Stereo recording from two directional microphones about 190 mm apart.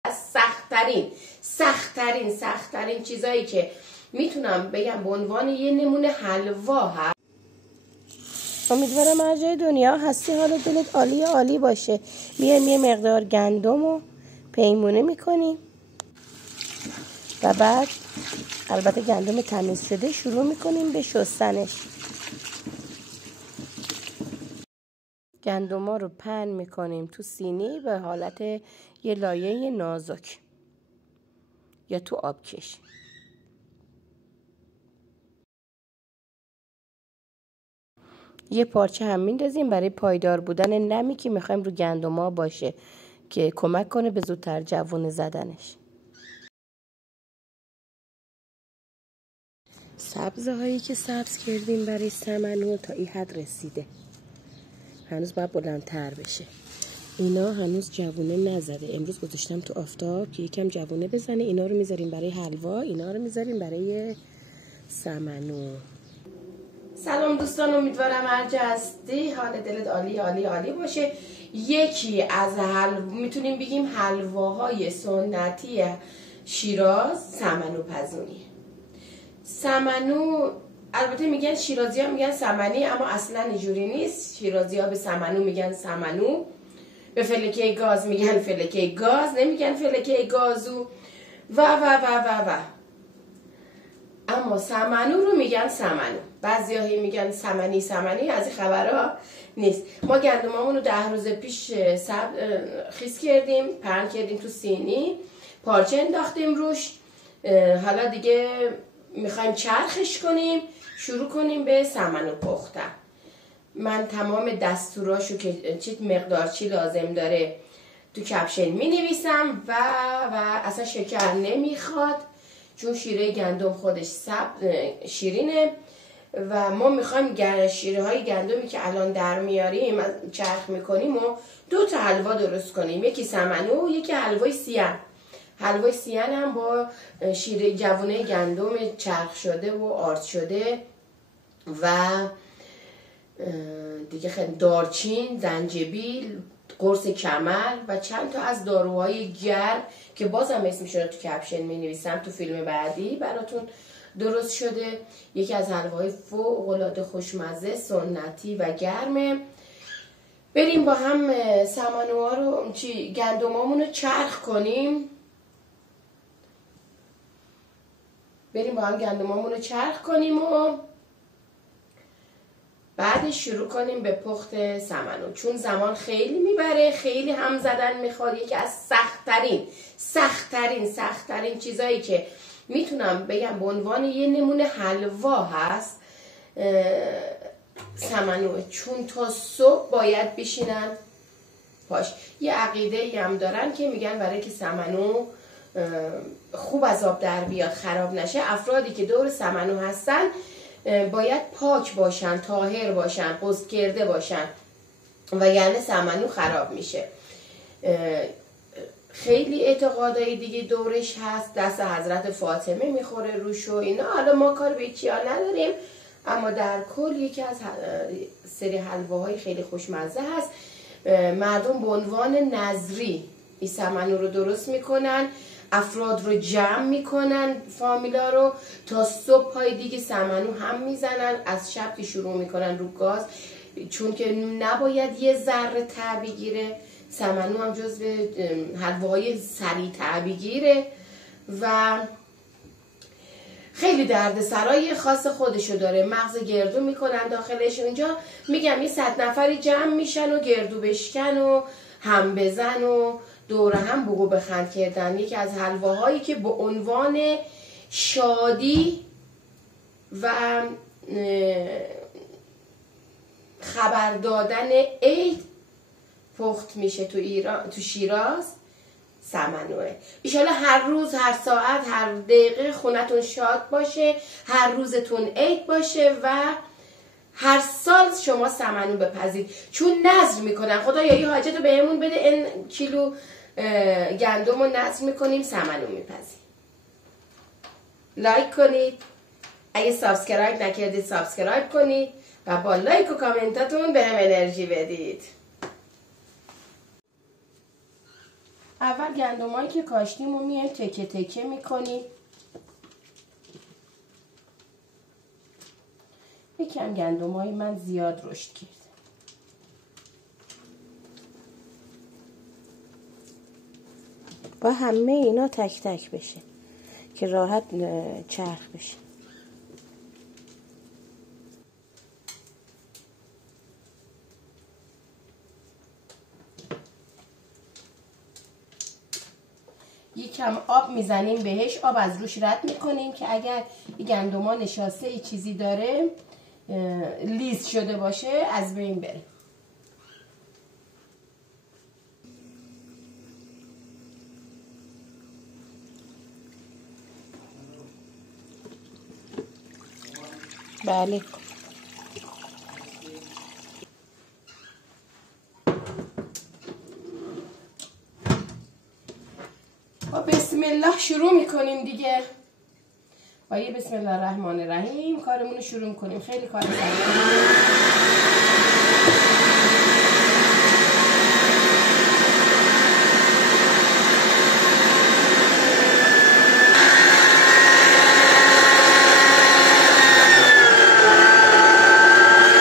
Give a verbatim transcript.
از سخت‌ترین سخت‌ترین سخت‌ترین چیزایی که میتونم بگم به عنوان یه نمونه حلوا هست. امیدوارم هر جای دنیا هستی حالا دلت عالی عالی باشه. میایم یه مقدار گندم رو پیمونه میکنیم و بعد البته گندم تمیز شده شروع میکنیم به شستنش. گندم ها رو پهن میکنیم تو سینی به حالت یه لایه نازک یا تو آبکش. یه پارچه هم میندازیم برای پایدار بودن نمی که میخوایم رو گندم ها باشه که کمک کنه به زودتر جوونه زدنش. سبزه هایی که سبز کردیم برای سمنو تا این حد رسیده، هنوز باید بلندتر بشه. اینا هنوز جوونه نزده، امروز گذاشتم تو آفتاب که یکم جوونه بزنه. اینا رو میذاریم برای حلوا، اینا رو میذاریم برای سمنو. سلام دوستان، امیدوارم هر جا هستی حال دلت عالی عالی عالی باشه. یکی از حلوا میتونیم بگیم حلواهای سنتی شیراز سمنو پزونی. سمنو البته میگن شیرازی ها میگن سمنی، اما اصلا اینجوری نیست. شیرازی ها به سمنو میگن سمنو، به فلکه گاز میگن فلکه گاز، نمیگن فلکه گازو و و و و و اما سمنو رو میگن سمنو. بعضی هایی میگن سمنی سمنی، از این خبرها نیست. ما گندمامون رو ده روز پیش سب... خیس کردیم، پهن کردیم تو سینی، پارچه انداختیم روش. حالا دیگه میخوایم چرخش کنیم، شروع کنیم به سمنو پختن. من تمام دستوراشو که چه مقدار چی لازم داره تو کپشن می نویسم و و اصلا شکر نمیخواد چون شیره گندم خودش سب شیرینه و ما میخوایم شیره های گندمی که الان در میاریم چرخ میکنیم و دو تا حلوا درست کنیم، یکی سمنو و یکی حلوای سیان. حلوای سیان هم با شیره جوونه گندم چرخ شده و آرد شده و دیگه خیلی دارچین، زنجبیل، قرص کمر و چند تا از داروهای گرم که بازم اسمشون رو تو کپشن می نویسم تو فیلم بعدی براتون درست شده. یکی از حلواهای فوق العاده خوشمزه سنتی و گرمه. بریم با هم سمنوها رو چی گندمامون رو چرخ کنیم. بریم با هم گندمامون رو چرخ کنیم و بعدش شروع کنیم به پخت سمنو. چون زمان خیلی میبره، خیلی هم زدن میخواد. یکی از سخت‌ترین سخت‌ترین سخت‌ترین چیزایی که میتونم بگم به عنوان یه نمونه حلوا هست سمنو. چون تا صبح باید بشینن باش. یه عقیده‌ای هم دارن که میگن برای که سمنو خوب از آب در بیاد، خراب نشه، افرادی که دور سمنو هستن باید پاک باشن، طاهر باشن، غسل کرده باشن و یعنی سمنو خراب میشه. خیلی اعتقادای دیگه دورش هست، دست حضرت فاطمه میخوره روش و اینا. حالا ما کار به چیا نداریم، اما در کل یکی از سری حلواهای خیلی خوشمزه هست. مردم به عنوان نظری این سمنو رو درست میکنن، افراد رو جمع میکنن، فامیلا رو، تا صبح های دیگه سمنو هم میزنن. از شب که شروع میکنن رو گاز، چون که نباید یه ذره تب بگیره، سمنو هم جزو حلواهای سریع تب بگیره و خیلی دردسرای خاص خودشو داره. مغز گردو میکنن داخلش. اونجا میگم یه صد نفری جمع میشن و گردو بشکن و هم بزن و دور هم بگو بخند کردن. یکی از حلواهایی که به عنوان شادی و خبر دادن عید پخت میشه تو ایران، تو شیراز، سمنوه. ایشالا هر روز، هر ساعت، هر دقیقه خونتون شاد باشه، هر روزتون عید باشه و هر سال شما سمنو بپزید. چون نذر میکنن خدایا این حاجت رو بهمون بده، این کیلو گندم رو نذر میکنیم سمنو میپزیم. لایک کنید، اگه سابسکرایب نکردید سابسکرایب کنید و با لایک و کامنتاتون به هم انرژی بدید. اول گندمایی که کاشتیم رو میایم تکه تکه میکنیم. یکم گندمای من زیاد رشد کرد. با همه اینا تک تک بشه که راحت چرخ بشه. یکم آب میزنیم بهش، آب از روش رد میکنیم که اگر گندما نشاسته ای چیزی داره لیز شده باشه از بین بره. بله بسم الله شروع میکنیم دیگه. با یه بسم الله الرحمن الرحیم کارمون رو شروع میکنیم. خیلی کار سریع.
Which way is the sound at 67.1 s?
Centre (ahead or behind).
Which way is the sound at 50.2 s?
15° right (ahead or behind).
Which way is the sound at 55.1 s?
15° right (ahead or behind).